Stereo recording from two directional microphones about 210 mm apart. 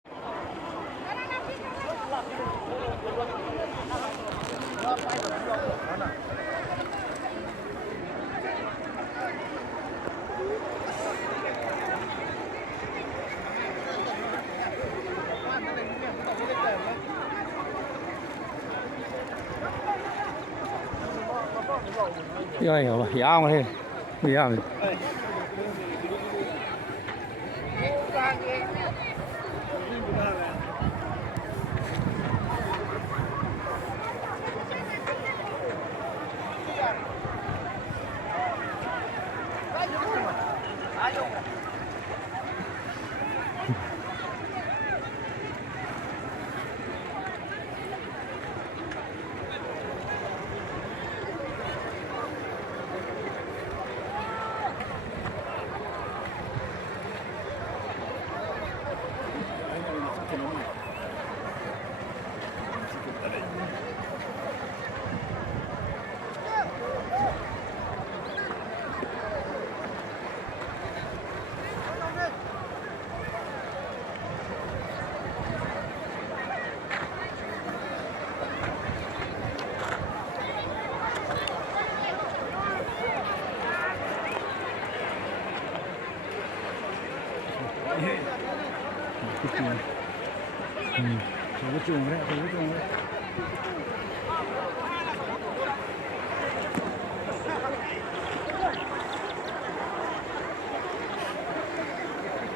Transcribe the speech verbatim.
ย่อยเหรอยาวมาเลยไม่ยาวเลยอืมถือว่าจุ่มเลยถือว่าจุ่มเลย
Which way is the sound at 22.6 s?
20° left (ahead or behind).